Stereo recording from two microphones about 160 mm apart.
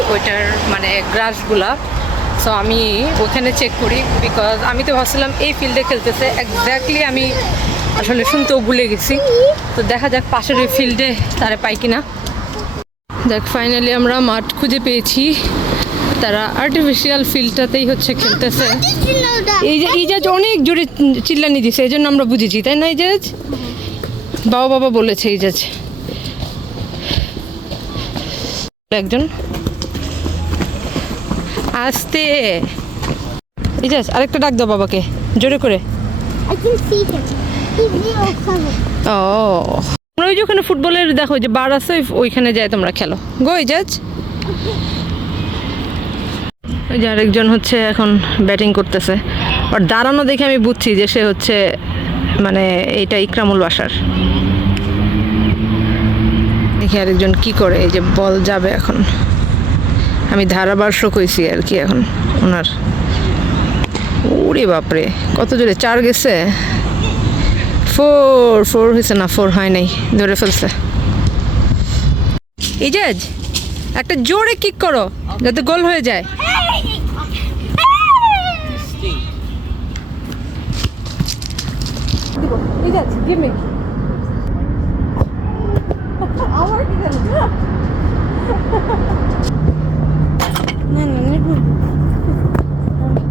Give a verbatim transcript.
ওইটার মানে গ্রাসগুলা। সো আমি ওখানে চেক করি, বিকজ আমি তো ভাবছিলাম এই ফিল্ডে খেলতেছে, এক্স্যাক্টলি আমি আসলে শুনতেও ভুলে গেছি। তো দেখা যাক পাশের ওই ফিল্ডে তারা পাই কিনা। দেখ ফাইনালি আমরা মাঠ খুঁজে পেয়েছি, তারা আর্টিফিশিয়াল ফিল্ডটাতেই হচ্ছে খেলতেছে। এই যে ইজাজ অনেক জোরে চিল্লানি দিছে, এই জন্য আমরা বুঝেছি, তাই না ইজাজ? বাবা বাবা বলেছে ইজাজ। একজন আসতে ইজাজ আরেকটা ডাক দাও বাবাকে জোরে করে। ও আমরা ওই যে ওখানে ফুটবলের দেখো যে বার আছে, ওইখানে যায় তোমরা খেলো গো ইজাজ। ওই যে আরেকজন হচ্ছে এখন ব্যাটিং করতেছে, আর দাঁড়ানো দেখে আমি বুঝছি যে সে হচ্ছে মানে এটা ইকরামুল বাসার। দেখি আরেকজন কি করে, এই যে বল যাবে এখন, আমি ধারাভাষ্য কইছি আর কি এখন ওনার। ওরে বাপরে কত জোরে চার গেছে, ফোর ফোর হয়েছে না, ফোর হয় নাই, ধরে ফেলছে। ইজাজ একটা জোরে কিক করো যাতে গোল হয়ে যায়। Ijaz give me. আমার কি জানো না না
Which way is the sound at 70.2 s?
10° left (ahead or behind).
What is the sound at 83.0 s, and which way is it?
A woman's voice, 25° left (ahead or behind).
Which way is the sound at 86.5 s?
45° right (ahead or behind).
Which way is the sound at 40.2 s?
10° left (ahead or behind).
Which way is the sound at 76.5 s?
5° left (ahead or behind).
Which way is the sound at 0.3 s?
5° left (ahead or behind).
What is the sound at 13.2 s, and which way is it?
Speech, 5° left (ahead or behind).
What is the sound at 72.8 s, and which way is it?
Speech, centre (ahead or behind).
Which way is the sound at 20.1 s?
5° left (ahead or behind).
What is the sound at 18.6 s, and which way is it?
A child's voice, 90° left.